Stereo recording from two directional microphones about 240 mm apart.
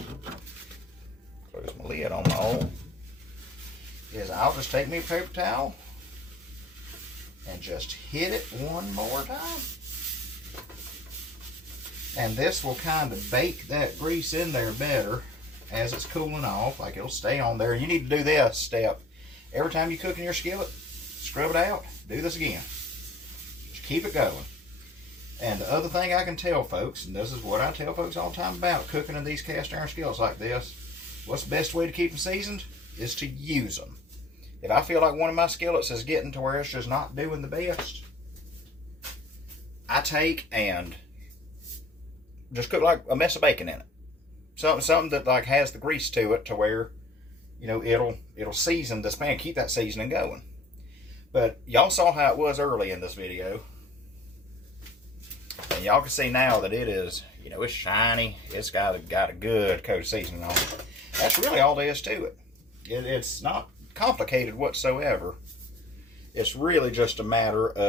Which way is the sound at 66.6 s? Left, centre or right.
Left.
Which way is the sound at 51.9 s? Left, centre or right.
Centre.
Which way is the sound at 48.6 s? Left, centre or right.
Centre.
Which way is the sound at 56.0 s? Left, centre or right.
Centre.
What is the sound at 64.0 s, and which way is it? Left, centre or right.
Speech, centre.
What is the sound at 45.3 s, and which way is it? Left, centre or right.
Speech, centre.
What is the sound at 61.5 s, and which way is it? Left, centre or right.
Speech, centre.